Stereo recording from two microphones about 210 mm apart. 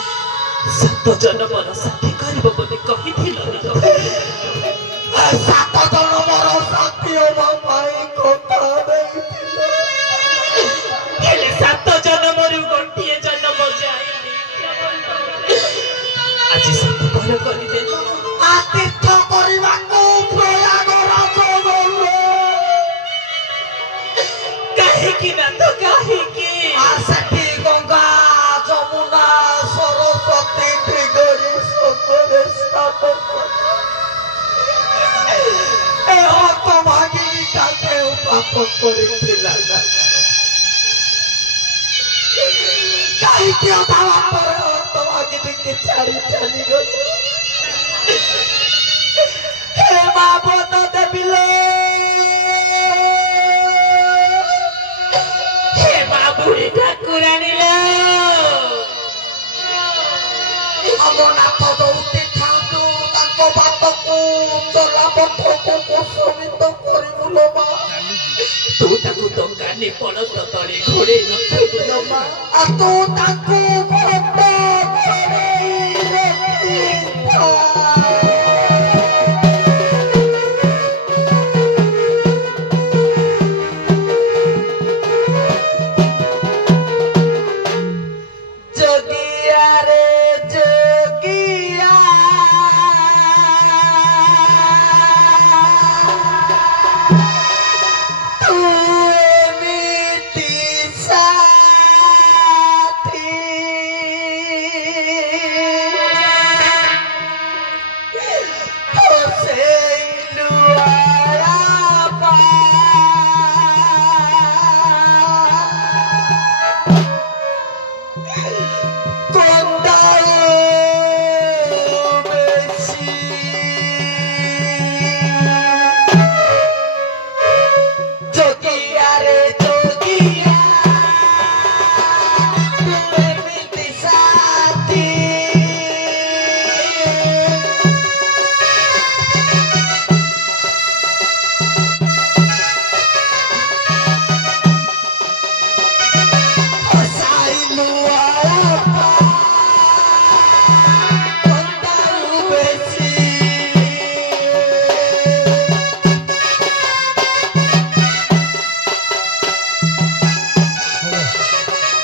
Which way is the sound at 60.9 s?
40° right (ahead or behind).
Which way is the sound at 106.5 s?
40° right (ahead or behind).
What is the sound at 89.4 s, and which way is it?
Music, 40° right (ahead or behind).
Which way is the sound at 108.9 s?
40° right (ahead or behind).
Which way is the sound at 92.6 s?
40° right (ahead or behind).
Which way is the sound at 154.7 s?
40° right (ahead or behind).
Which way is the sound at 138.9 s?
40° right (ahead or behind).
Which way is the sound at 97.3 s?
50° left (ahead or behind).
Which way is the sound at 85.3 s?
40° right (ahead or behind).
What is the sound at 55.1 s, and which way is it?
Music, 40° right (ahead or behind).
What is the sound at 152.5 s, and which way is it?
Music, 40° right (ahead or behind).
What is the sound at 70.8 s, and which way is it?
Music, 40° right (ahead or behind).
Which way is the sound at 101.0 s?
40° right (ahead or behind).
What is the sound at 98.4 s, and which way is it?
Dog, 40° right (ahead or behind).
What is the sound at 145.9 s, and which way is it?
Music, 40° right (ahead or behind).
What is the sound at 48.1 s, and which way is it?
Music, 30° right (ahead or behind).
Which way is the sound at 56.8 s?
40° right (ahead or behind).